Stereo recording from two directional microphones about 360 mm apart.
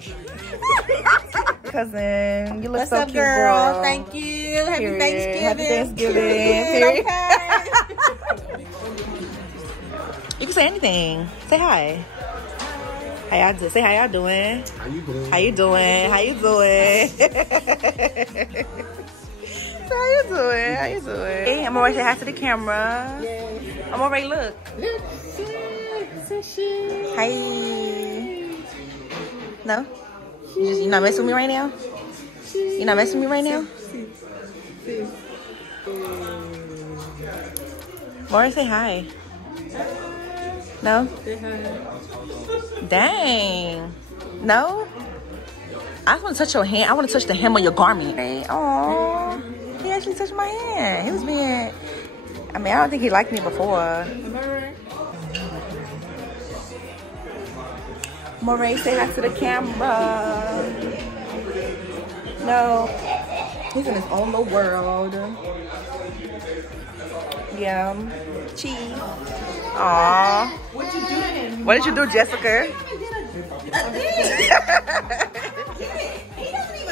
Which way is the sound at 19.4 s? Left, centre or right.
Centre.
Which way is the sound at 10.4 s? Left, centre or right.
Centre.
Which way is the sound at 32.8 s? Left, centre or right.
Centre.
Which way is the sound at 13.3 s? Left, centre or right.
Centre.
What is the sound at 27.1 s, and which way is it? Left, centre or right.
Music, centre.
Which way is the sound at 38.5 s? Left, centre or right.
Centre.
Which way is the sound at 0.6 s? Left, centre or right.
Centre.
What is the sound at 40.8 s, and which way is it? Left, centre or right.
A woman's voice, centre.